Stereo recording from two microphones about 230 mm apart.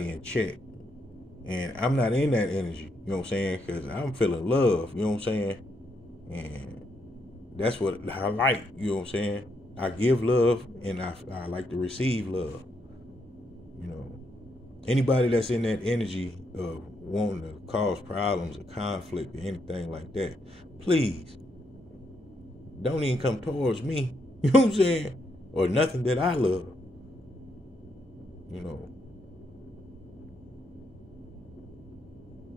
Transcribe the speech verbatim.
in check. And I'm not in that energy, you know what I'm saying? Because I'm feeling love, you know what I'm saying? And that's what I like, you know what I'm saying? I give love, and I, I like to receive love. You know, anybody that's in that energy of wanting to cause problems or conflict or anything like that, please don't even come towards me, you know what I'm saying? Or nothing that I love, you know.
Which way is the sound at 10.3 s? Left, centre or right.
Centre.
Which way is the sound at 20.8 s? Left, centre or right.
Right.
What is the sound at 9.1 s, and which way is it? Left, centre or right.
Speech, centre.